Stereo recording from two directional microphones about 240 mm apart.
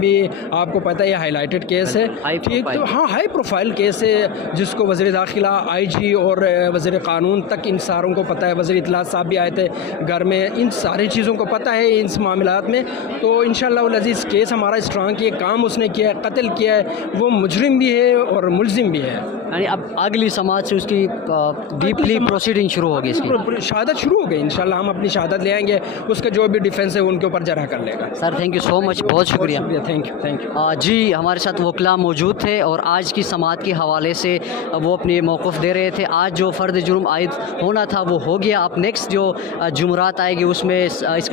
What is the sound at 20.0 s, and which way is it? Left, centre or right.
Speech, left.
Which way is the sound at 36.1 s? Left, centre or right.
Left.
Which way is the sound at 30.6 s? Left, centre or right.
Left.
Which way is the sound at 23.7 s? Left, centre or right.
Left.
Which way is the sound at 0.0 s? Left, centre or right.
Left.